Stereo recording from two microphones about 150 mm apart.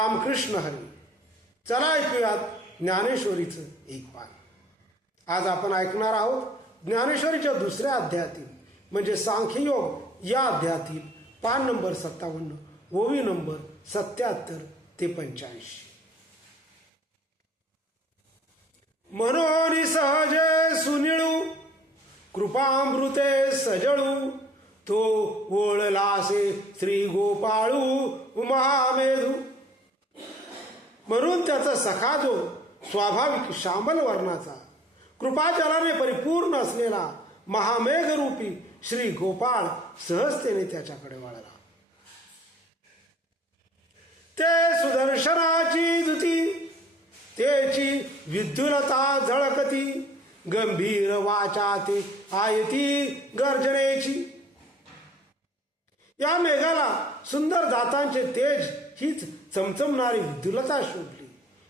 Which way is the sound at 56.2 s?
20° left (ahead or behind).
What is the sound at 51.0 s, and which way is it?
Speech, 25° left (ahead or behind).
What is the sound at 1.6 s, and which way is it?
A man's voice, 20° left (ahead or behind).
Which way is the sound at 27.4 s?
20° left (ahead or behind).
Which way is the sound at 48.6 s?
20° left (ahead or behind).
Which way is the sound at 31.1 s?
25° left (ahead or behind).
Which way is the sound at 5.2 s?
25° left (ahead or behind).